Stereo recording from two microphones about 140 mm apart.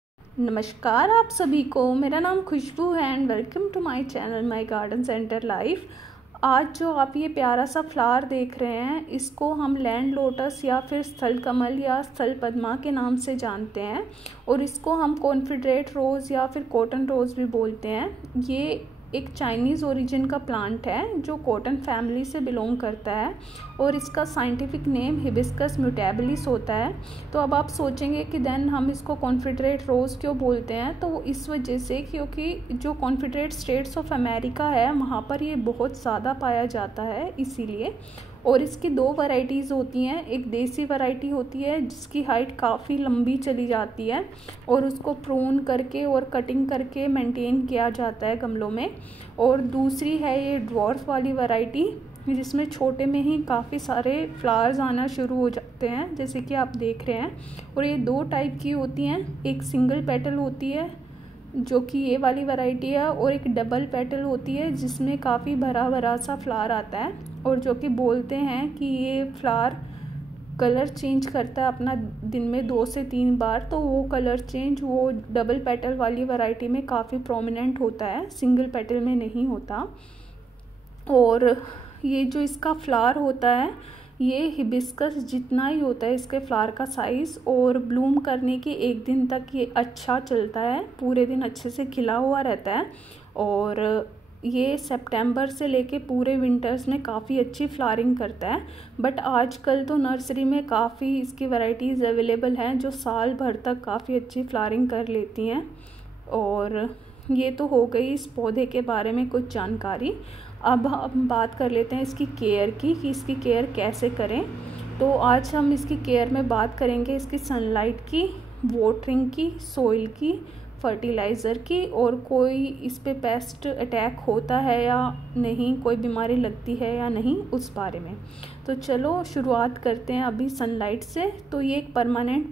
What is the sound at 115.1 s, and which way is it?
A woman's voice, centre (ahead or behind).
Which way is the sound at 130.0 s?
45° left (ahead or behind).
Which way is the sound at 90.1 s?
40° left (ahead or behind).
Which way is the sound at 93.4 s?
Centre (ahead or behind).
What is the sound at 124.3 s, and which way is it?
A woman's voice, 5° right (ahead or behind).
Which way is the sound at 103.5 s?
35° left (ahead or behind).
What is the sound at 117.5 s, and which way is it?
A woman's voice, 40° left (ahead or behind).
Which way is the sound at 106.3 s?
Centre (ahead or behind).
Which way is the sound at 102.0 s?
50° left (ahead or behind).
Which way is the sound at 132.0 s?
45° left (ahead or behind).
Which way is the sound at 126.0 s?
45° left (ahead or behind).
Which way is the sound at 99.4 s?
45° left (ahead or behind).